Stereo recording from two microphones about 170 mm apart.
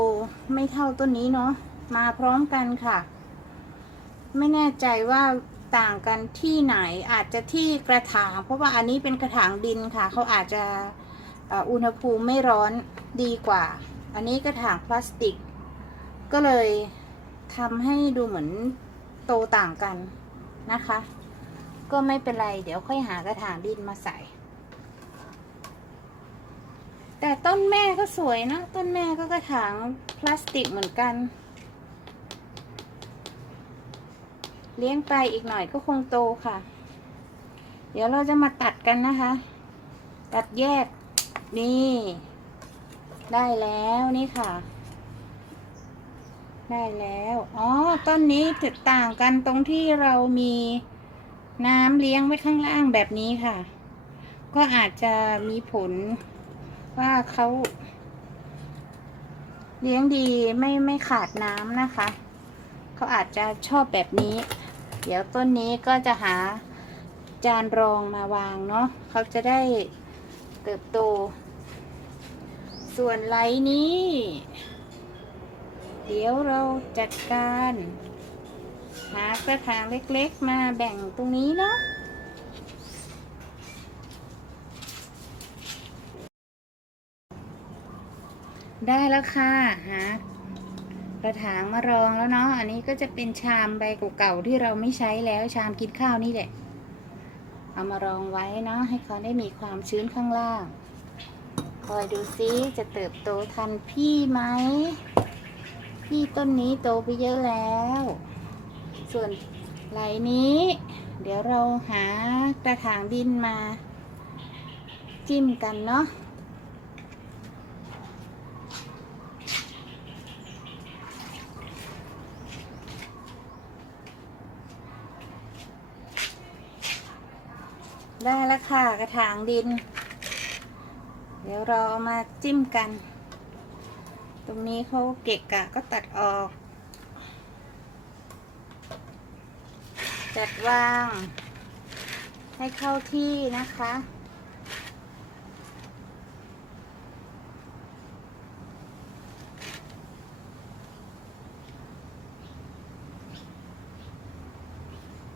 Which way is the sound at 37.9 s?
30° left (ahead or behind).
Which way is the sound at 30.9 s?
30° left (ahead or behind).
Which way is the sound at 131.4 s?
30° left (ahead or behind).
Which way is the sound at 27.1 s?
25° left (ahead or behind).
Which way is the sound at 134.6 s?
35° left (ahead or behind).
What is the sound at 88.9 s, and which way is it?
A woman's voice, 50° left (ahead or behind).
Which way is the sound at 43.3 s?
25° left (ahead or behind).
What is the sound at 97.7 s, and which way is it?
Speech, 35° left (ahead or behind).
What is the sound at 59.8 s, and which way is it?
A woman's voice, 25° left (ahead or behind).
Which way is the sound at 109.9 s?
35° left (ahead or behind).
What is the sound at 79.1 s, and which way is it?
Speech, 30° left (ahead or behind).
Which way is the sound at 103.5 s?
30° left (ahead or behind).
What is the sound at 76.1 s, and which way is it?
A woman's voice, 30° left (ahead or behind).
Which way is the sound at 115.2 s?
35° left (ahead or behind).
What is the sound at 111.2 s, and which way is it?
A woman's voice, 35° left (ahead or behind).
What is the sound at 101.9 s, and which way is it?
Speech, 5° left (ahead or behind).